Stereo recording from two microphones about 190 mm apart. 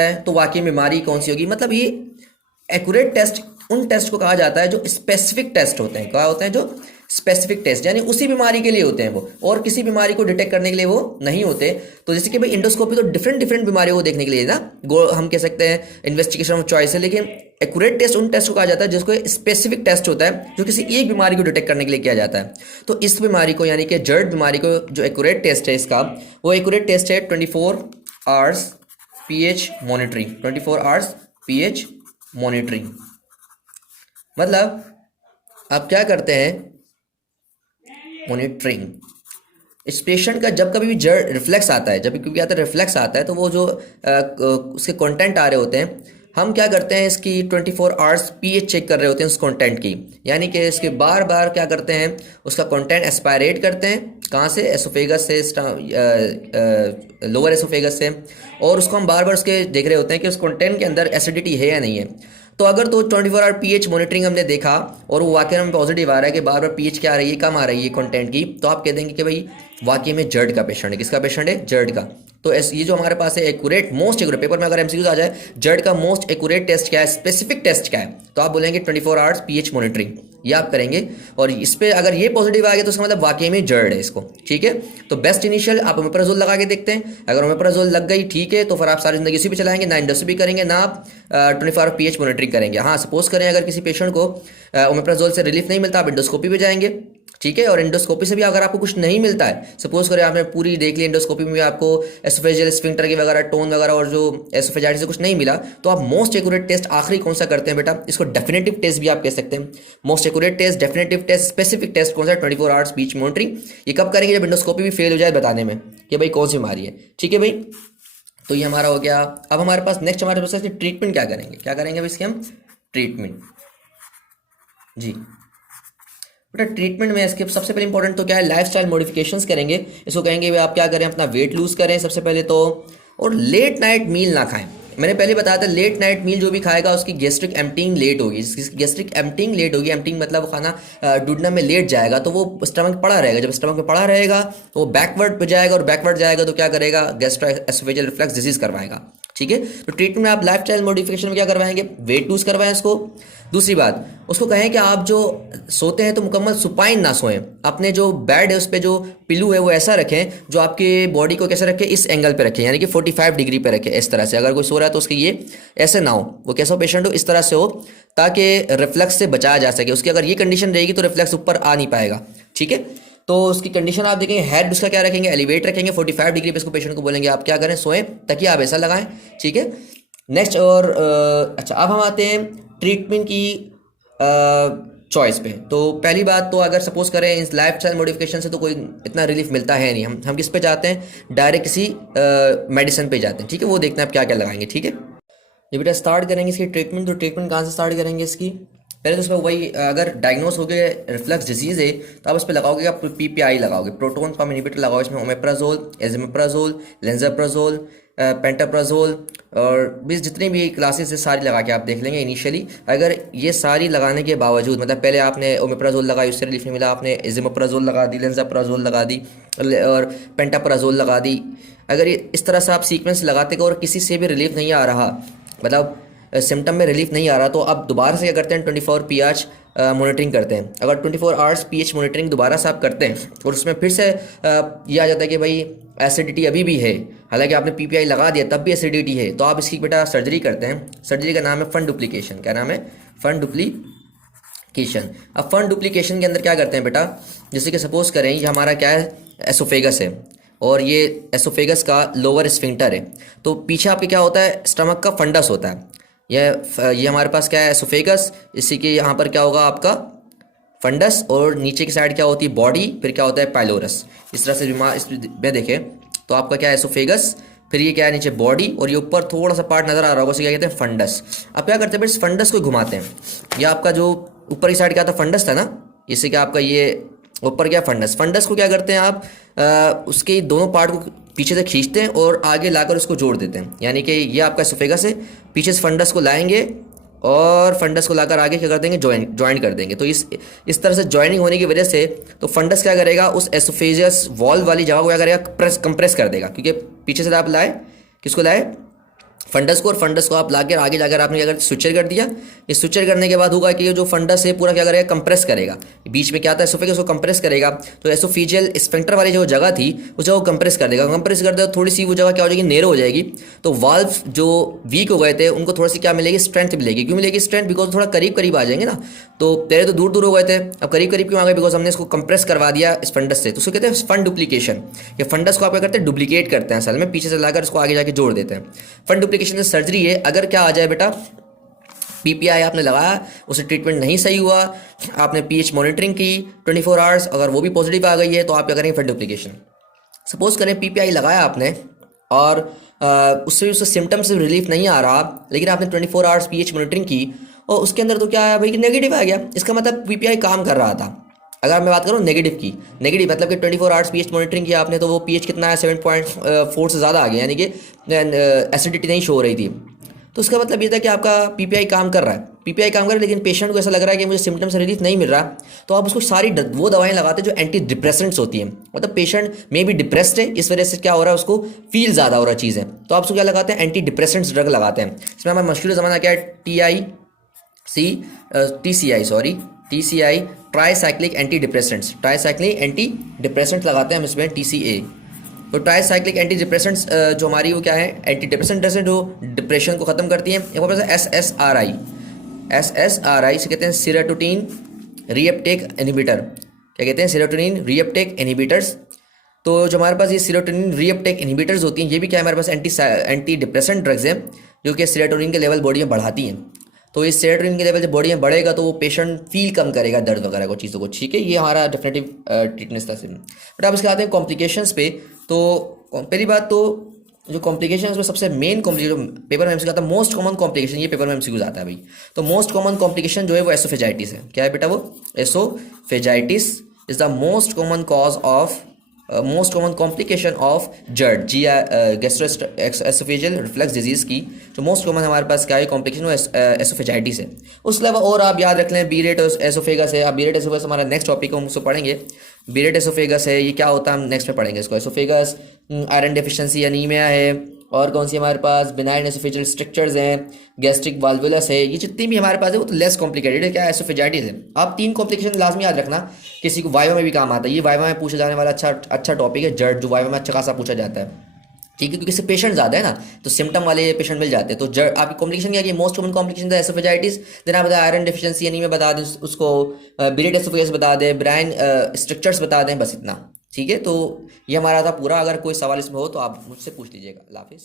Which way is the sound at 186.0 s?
50° right (ahead or behind).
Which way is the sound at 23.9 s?
55° right (ahead or behind).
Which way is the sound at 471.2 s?
45° right (ahead or behind).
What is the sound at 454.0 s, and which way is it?
Speech, 50° right (ahead or behind).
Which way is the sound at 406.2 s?
50° right (ahead or behind).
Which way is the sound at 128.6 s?
30° right (ahead or behind).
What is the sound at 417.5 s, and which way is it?
Speech, 35° right (ahead or behind).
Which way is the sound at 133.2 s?
50° right (ahead or behind).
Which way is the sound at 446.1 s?
45° right (ahead or behind).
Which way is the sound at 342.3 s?
35° right (ahead or behind).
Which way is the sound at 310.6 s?
50° right (ahead or behind).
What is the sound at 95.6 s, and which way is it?
Speech, 55° right (ahead or behind).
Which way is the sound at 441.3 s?
50° right (ahead or behind).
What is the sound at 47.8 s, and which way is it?
Speech, 55° right (ahead or behind).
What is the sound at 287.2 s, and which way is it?
A man's voice, 50° right (ahead or behind).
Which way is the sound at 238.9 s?
50° right (ahead or behind).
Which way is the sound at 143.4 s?
50° right (ahead or behind).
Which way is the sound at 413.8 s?
45° right (ahead or behind).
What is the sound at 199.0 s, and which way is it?
A man's voice, 45° right (ahead or behind).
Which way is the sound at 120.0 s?
35° right (ahead or behind).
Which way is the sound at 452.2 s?
50° right (ahead or behind).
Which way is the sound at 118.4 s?
50° right (ahead or behind).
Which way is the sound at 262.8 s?
55° right (ahead or behind).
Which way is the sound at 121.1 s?
55° right (ahead or behind).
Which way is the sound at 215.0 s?
50° right (ahead or behind).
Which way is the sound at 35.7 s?
55° right (ahead or behind).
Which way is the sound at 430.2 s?
50° right (ahead or behind).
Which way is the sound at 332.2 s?
55° right (ahead or behind).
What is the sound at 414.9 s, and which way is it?
Speech, 50° right (ahead or behind).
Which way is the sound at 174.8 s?
50° right (ahead or behind).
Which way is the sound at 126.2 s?
55° right (ahead or behind).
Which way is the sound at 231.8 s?
45° right (ahead or behind).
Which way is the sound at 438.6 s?
45° right (ahead or behind).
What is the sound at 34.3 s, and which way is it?
Speech, 55° right (ahead or behind).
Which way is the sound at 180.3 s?
30° right (ahead or behind).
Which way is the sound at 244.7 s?
55° right (ahead or behind).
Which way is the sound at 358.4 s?
40° right (ahead or behind).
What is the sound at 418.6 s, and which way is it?
Speech, 50° right (ahead or behind).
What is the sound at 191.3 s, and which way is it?
Speech, 50° right (ahead or behind).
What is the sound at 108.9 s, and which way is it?
Speech, 30° right (ahead or behind).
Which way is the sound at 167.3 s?
45° right (ahead or behind).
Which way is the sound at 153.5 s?
55° right (ahead or behind).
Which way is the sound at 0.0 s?
55° right (ahead or behind).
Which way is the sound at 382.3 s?
50° right (ahead or behind).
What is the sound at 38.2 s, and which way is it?
Speech, 55° right (ahead or behind).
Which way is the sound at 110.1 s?
50° right (ahead or behind).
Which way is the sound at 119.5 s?
50° right (ahead or behind).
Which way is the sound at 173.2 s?
20° right (ahead or behind).